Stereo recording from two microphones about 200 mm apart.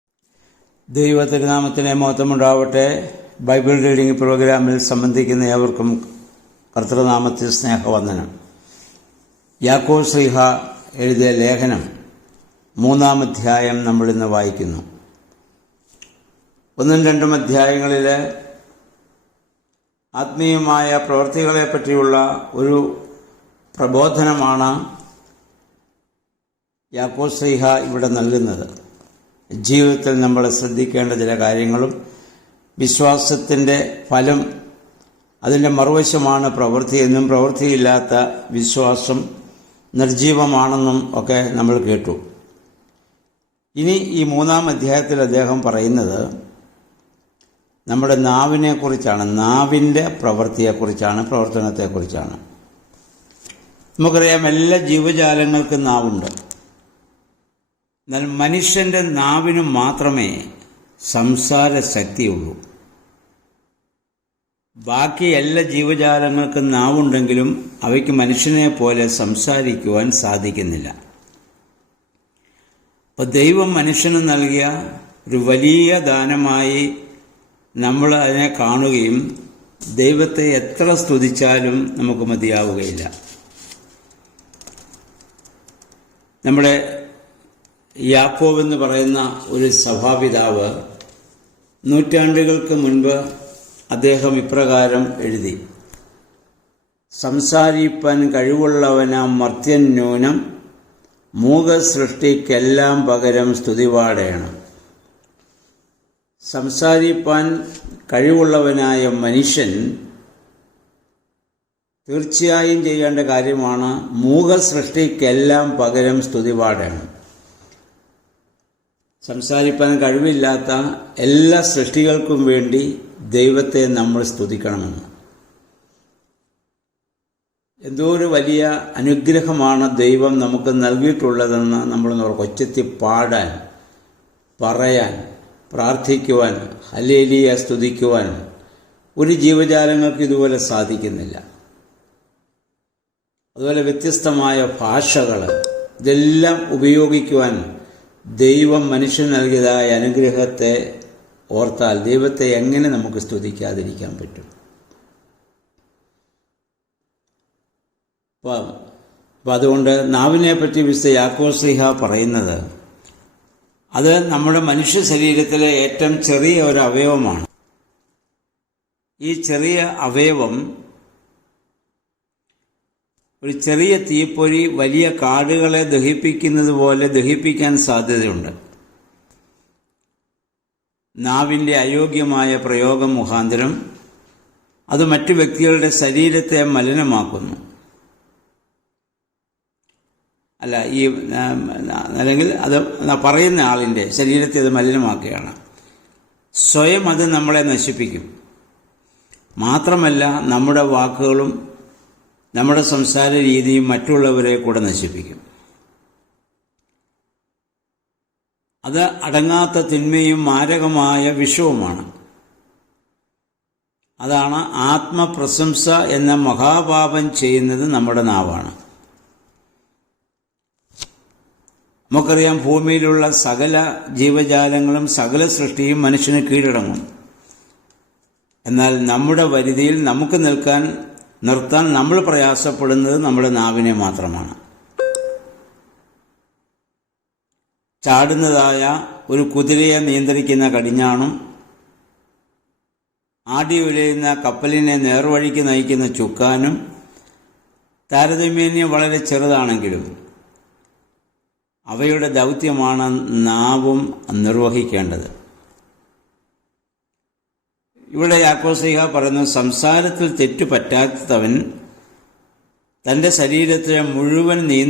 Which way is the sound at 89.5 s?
35° left (ahead or behind).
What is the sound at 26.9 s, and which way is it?
A man's voice, 20° left (ahead or behind).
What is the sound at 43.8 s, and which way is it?
A man's voice, 20° left (ahead or behind).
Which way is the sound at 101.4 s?
15° left (ahead or behind).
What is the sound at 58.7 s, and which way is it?
Speech, 25° left (ahead or behind).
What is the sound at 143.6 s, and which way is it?
A man's voice, 20° left (ahead or behind).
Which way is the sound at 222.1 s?
25° left (ahead or behind).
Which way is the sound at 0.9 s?
10° left (ahead or behind).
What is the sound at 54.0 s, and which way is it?
Speech, 25° left (ahead or behind).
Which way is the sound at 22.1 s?
20° left (ahead or behind).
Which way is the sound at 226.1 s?
20° left (ahead or behind).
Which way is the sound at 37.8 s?
40° left (ahead or behind).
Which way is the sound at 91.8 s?
40° left (ahead or behind).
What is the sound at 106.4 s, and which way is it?
A man's voice, 15° left (ahead or behind).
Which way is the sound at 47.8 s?
20° left (ahead or behind).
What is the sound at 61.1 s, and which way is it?
Speech, 25° left (ahead or behind).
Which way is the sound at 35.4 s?
20° left (ahead or behind).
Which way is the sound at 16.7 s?
15° left (ahead or behind).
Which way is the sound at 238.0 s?
25° left (ahead or behind).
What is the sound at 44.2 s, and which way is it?
Speech, 20° left (ahead or behind).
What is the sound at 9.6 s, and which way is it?
A man's voice, 15° left (ahead or behind).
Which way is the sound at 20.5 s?
20° left (ahead or behind).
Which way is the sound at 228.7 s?
20° left (ahead or behind).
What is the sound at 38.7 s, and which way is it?
A man's voice, 25° left (ahead or behind).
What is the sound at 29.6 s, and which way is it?
A man's voice, 20° left (ahead or behind).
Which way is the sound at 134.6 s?
20° left (ahead or behind).